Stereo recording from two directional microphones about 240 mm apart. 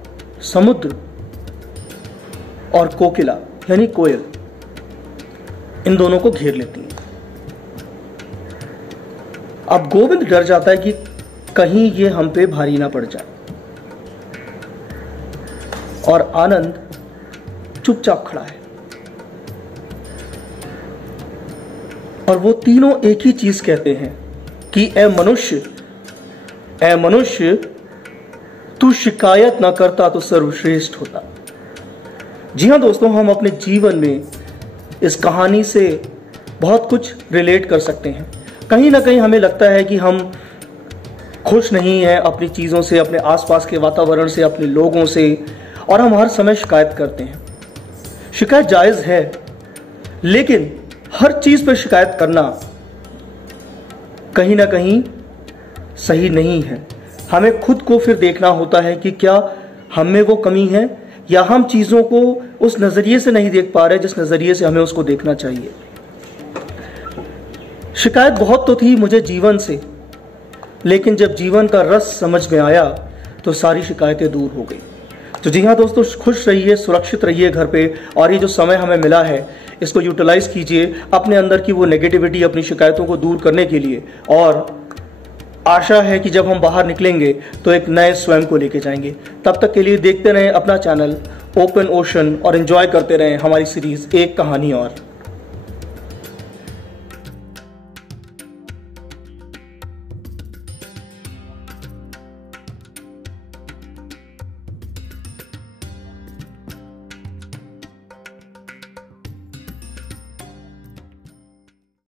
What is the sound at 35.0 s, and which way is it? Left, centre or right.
Speech, centre.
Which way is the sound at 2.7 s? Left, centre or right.
Centre.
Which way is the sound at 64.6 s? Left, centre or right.
Centre.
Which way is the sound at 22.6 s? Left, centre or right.
Centre.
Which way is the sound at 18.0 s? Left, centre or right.
Centre.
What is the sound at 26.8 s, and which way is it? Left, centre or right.
Speech, centre.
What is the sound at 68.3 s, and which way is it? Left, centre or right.
A man's voice, centre.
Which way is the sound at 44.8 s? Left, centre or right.
Centre.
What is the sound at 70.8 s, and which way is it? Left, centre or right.
A man's voice, centre.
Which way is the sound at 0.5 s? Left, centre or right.
Centre.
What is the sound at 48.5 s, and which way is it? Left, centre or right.
Speech, centre.